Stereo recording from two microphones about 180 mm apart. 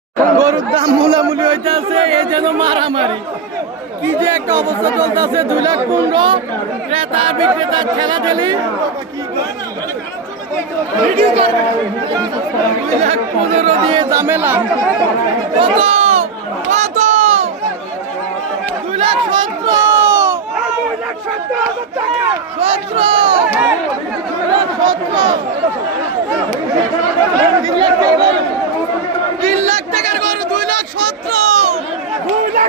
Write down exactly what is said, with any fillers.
গরুর দাম মুলামুলি হইতেছে, এ যেন মারামারি, কি যে একটা অবস্থা চলতেছে। দুই লাখ পনেরো ক্রেতা বিক্রেতার ঠেলাঠেলি, দুই লাখ পনেরো দিয়ে ঝামেলা। কত কত দুই লাখ সতেরো সতেরো দুই লাখ সতেরো তিন লাখ টাকার গরু, দুই লাখ সতেরো।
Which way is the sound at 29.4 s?
40° right (ahead or behind).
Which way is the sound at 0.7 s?
30° right (ahead or behind).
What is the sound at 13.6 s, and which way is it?
Speech, 35° right (ahead or behind).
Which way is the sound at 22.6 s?
30° right (ahead or behind).